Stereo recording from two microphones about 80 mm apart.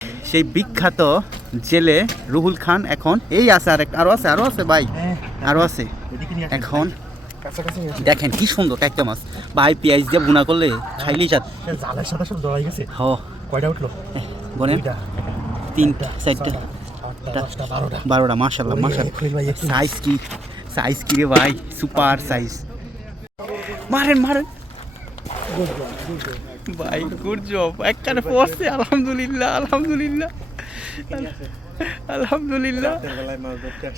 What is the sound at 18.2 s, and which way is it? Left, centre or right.
Speech, right.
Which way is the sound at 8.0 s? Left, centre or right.
Right.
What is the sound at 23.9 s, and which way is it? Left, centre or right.
A man's voice, right.